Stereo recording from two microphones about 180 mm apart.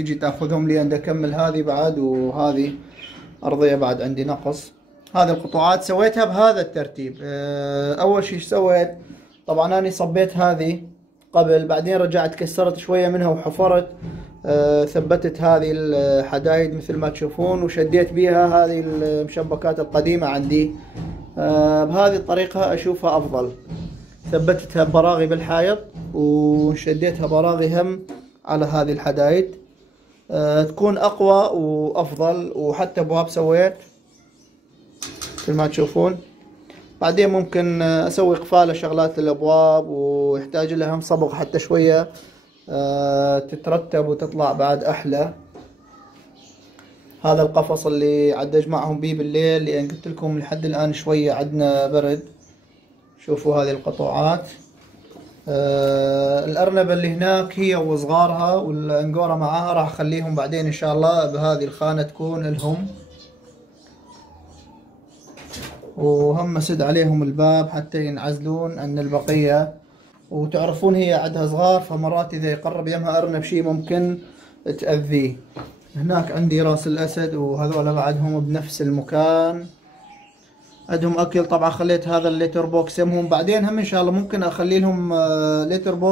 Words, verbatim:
تجي تاخذهم لي عند اكمل هذه بعد، وهذه ارضيه بعد عندي نقص. هذه القطعات سويتها بهذا الترتيب. اول شيء سويت طبعا اني صبيت هذه قبل، بعدين رجعت كسرت شويه منها وحفرت، ثبتت هذه الحدايد مثل ما تشوفون، وشديت بيها هذه المشبكات القديمه عندي. بهذه الطريقه اشوفها افضل. ثبتتها براغي بالحائط وشديتها براغي هم على هذه الحدايد، تكون اقوى وافضل. وحتى ابواب سويت مثل ما تشوفون. بعدين ممكن اسوي قفاله شغلات الابواب، ويحتاج لها هم صبغ حتى شويه تترتب وتطلع بعد احلى. هذا القفص اللي عد اجمعهم بيه بالليل، لان قلت لكم لحد الان شويه عندنا برد. شوفوا هذه القطوعات. الارنبه اللي هناك هي وصغارها والانقوره معاها راح اخليهم بعدين ان شاء الله بهذه الخانه تكون لهم، وهم اسد عليهم الباب حتى ينعزلون عن البقيه. وتعرفون هي عندها صغار، فمرات اذا يقرب يمها ارنب شيء ممكن تاذيه. هناك عندي راس الاسد، وهذول بعدهم بنفس المكان عندهم اكل. طبعا خليت هذا الليتر بوكس يمهم، بعدين هم ان شاء الله ممكن اخلي لهم ليتر بوكس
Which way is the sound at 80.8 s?
Centre (ahead or behind).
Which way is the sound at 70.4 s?
25° right (ahead or behind).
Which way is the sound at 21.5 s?
10° right (ahead or behind).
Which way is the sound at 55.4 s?
20° right (ahead or behind).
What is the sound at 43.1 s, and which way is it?
Speech, 15° right (ahead or behind).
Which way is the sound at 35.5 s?
Centre (ahead or behind).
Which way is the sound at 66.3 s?
5° right (ahead or behind).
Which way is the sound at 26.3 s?
20° right (ahead or behind).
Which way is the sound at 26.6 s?
40° right (ahead or behind).